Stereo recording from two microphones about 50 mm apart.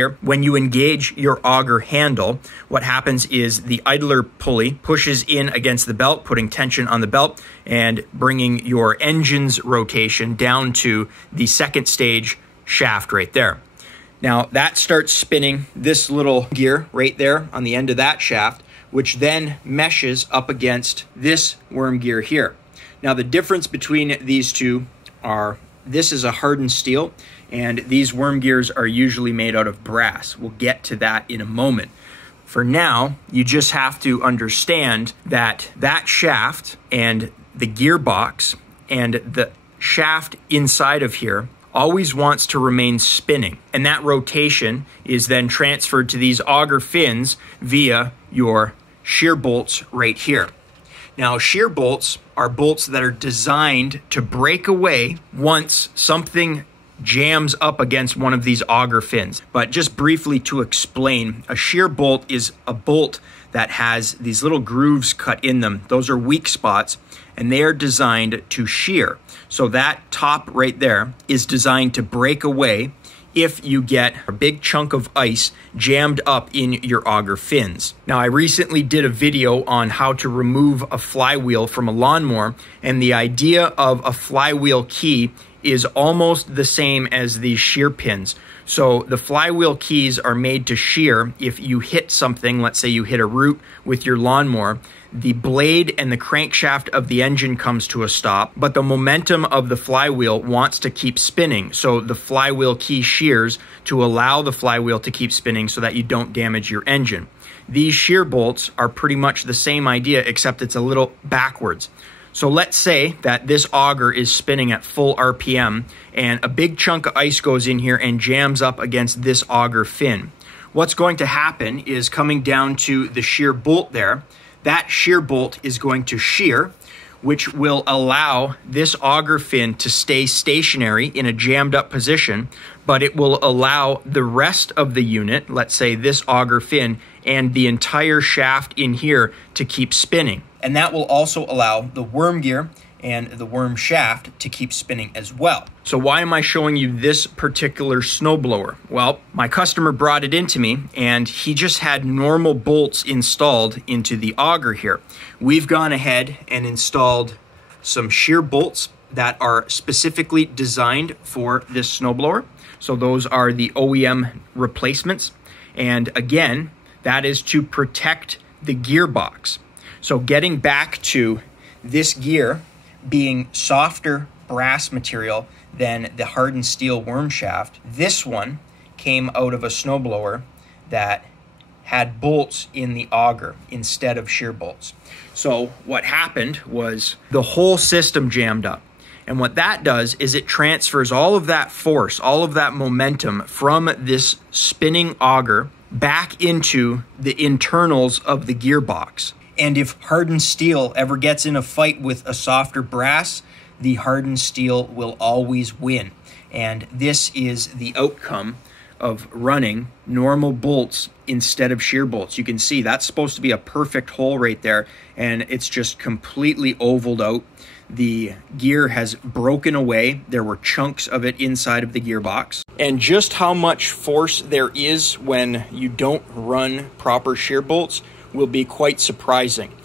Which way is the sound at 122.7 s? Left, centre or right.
Centre.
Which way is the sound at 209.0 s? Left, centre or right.
Right.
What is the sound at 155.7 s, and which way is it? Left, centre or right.
Speech, centre.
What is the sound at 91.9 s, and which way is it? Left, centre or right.
Speech, right.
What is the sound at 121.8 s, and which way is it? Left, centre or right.
Speech, centre.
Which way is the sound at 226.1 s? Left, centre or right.
Right.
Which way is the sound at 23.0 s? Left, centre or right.
Centre.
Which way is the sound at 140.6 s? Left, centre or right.
Centre.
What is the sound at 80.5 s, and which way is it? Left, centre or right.
Speech, right.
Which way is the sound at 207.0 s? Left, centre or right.
Centre.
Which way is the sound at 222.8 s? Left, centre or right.
Right.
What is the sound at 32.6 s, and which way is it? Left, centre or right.
Speech, right.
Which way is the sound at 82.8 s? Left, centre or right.
Centre.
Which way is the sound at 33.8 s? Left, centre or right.
Right.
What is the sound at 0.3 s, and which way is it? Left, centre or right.
Speech, right.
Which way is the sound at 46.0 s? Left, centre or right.
Right.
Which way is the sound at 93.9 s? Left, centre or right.
Right.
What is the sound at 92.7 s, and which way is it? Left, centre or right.
Speech, centre.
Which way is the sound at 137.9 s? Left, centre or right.
Centre.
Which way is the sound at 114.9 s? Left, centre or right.
Right.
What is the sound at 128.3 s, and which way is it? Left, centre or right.
Speech, right.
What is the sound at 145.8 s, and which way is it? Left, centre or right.
Speech, right.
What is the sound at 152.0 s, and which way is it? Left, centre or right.
Speech, right.